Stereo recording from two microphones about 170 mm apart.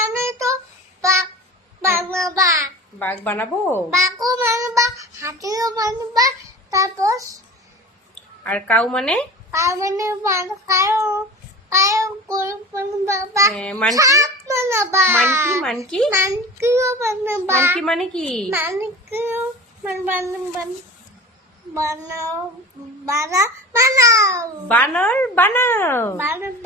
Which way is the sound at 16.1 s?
20° right (ahead or behind).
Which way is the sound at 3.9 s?
20° right (ahead or behind).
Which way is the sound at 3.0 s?
10° left (ahead or behind).